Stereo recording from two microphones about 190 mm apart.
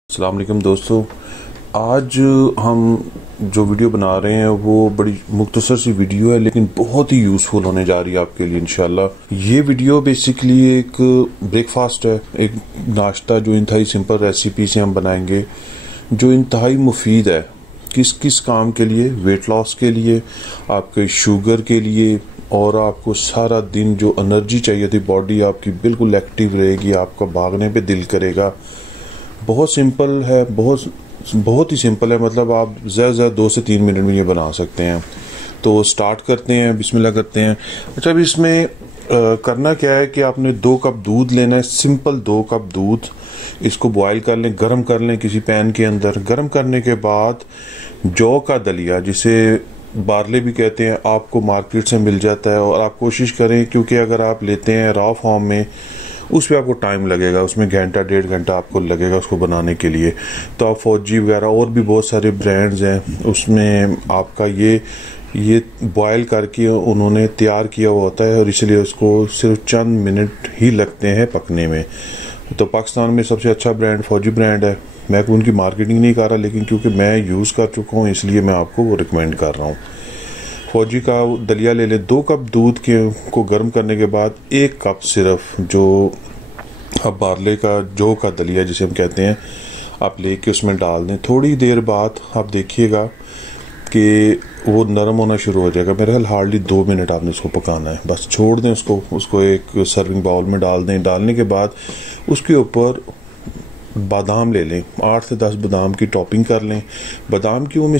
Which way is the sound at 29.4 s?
30° left (ahead or behind).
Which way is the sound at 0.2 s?
10° left (ahead or behind).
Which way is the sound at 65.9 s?
40° left (ahead or behind).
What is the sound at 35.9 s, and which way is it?
Speech, 30° left (ahead or behind).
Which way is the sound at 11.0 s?
50° left (ahead or behind).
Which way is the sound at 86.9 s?
30° left (ahead or behind).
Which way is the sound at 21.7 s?
25° left (ahead or behind).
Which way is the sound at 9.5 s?
15° left (ahead or behind).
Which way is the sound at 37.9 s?
5° left (ahead or behind).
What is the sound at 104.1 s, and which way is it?
Speech, 45° left (ahead or behind).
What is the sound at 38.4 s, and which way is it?
Speech, 25° left (ahead or behind).